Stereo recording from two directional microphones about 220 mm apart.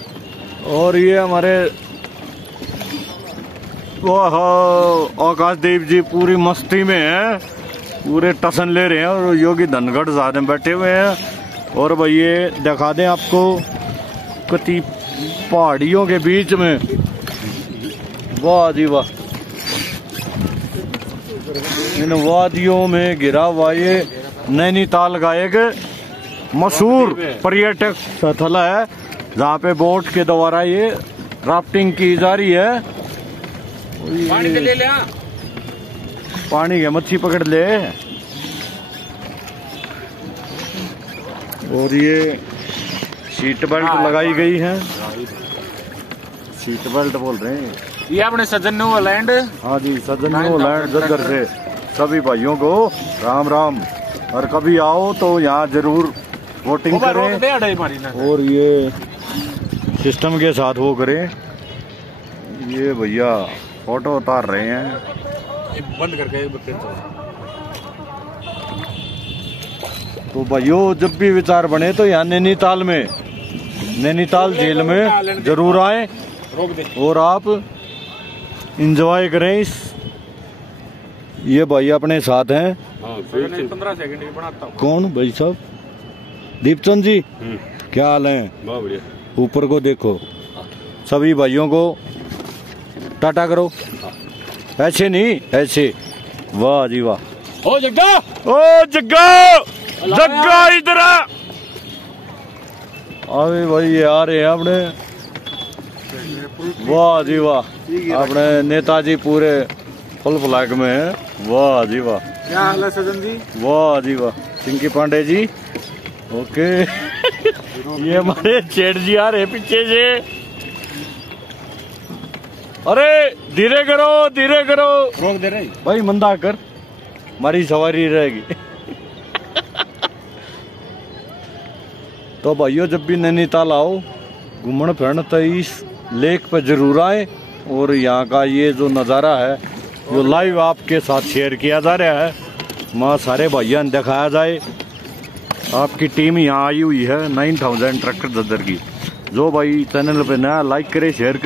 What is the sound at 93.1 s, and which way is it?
Speech, centre (ahead or behind).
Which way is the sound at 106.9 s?
Centre (ahead or behind).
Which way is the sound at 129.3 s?
5° right (ahead or behind).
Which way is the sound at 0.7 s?
5° left (ahead or behind).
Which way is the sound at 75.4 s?
Centre (ahead or behind).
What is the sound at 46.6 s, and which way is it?
Speech, 20° right (ahead or behind).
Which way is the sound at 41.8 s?
45° left (ahead or behind).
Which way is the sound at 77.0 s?
Centre (ahead or behind).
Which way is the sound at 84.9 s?
30° left (ahead or behind).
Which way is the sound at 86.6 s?
30° left (ahead or behind).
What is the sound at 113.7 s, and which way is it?
A man's voice, centre (ahead or behind).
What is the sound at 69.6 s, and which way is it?
Music, 30° right (ahead or behind).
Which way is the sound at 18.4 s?
5° right (ahead or behind).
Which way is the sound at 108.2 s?
Centre (ahead or behind).